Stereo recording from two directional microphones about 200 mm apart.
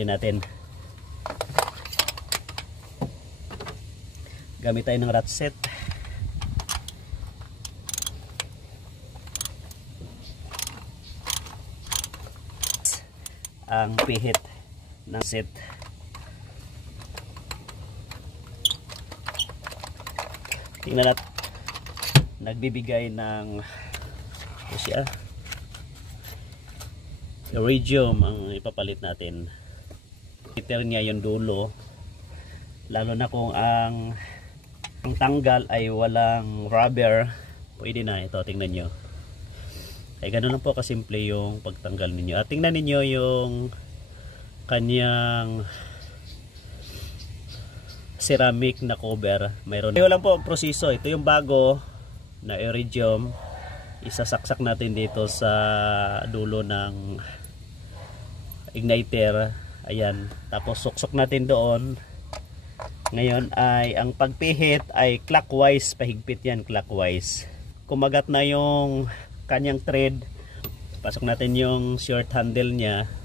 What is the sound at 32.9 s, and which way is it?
Speech, 50° left (ahead or behind).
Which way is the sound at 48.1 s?
35° left (ahead or behind).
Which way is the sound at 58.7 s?
35° left (ahead or behind).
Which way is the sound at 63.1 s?
45° left (ahead or behind).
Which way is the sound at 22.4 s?
45° left (ahead or behind).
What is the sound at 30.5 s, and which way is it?
Speech, 35° left (ahead or behind).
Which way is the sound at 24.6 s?
Centre (ahead or behind).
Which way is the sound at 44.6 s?
35° left (ahead or behind).